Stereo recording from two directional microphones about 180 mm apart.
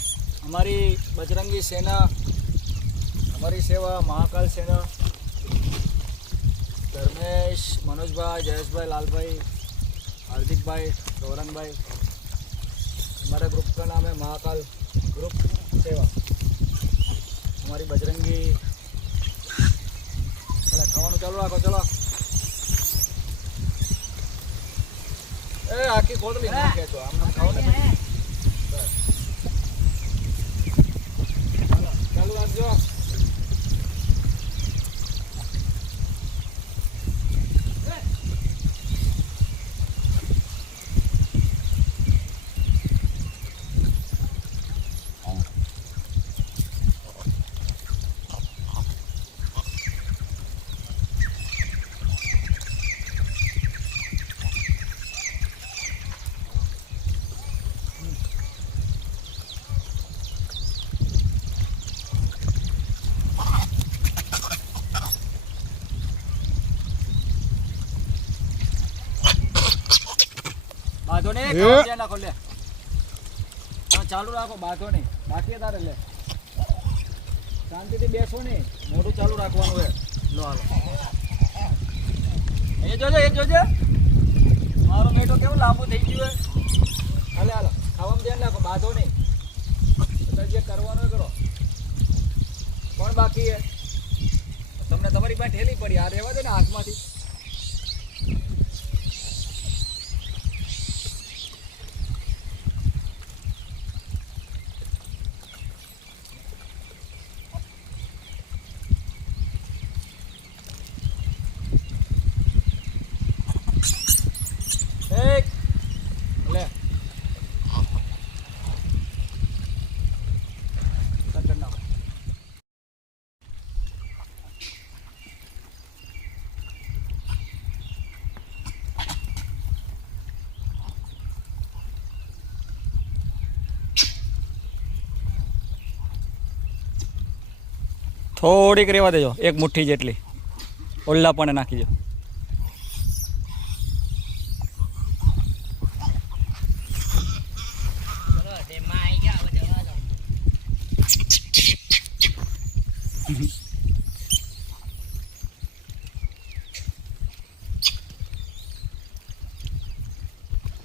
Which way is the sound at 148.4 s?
65° left (ahead or behind).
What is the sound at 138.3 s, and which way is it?
Speech, 10° left (ahead or behind).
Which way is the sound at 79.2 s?
40° right (ahead or behind).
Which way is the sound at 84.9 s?
30° left (ahead or behind).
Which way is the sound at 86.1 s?
Centre (ahead or behind).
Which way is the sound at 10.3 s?
Centre (ahead or behind).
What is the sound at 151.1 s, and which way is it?
Beatboxing, 55° left (ahead or behind).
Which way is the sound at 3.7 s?
5° left (ahead or behind).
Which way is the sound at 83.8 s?
5° left (ahead or behind).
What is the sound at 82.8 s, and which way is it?
Speech, 5° left (ahead or behind).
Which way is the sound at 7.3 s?
5° right (ahead or behind).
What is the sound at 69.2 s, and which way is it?
Pig, 30° left (ahead or behind).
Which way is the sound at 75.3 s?
20° right (ahead or behind).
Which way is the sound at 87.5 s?
5° left (ahead or behind).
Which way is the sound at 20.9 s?
5° right (ahead or behind).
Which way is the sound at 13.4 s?
15° right (ahead or behind).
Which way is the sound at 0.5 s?
10° left (ahead or behind).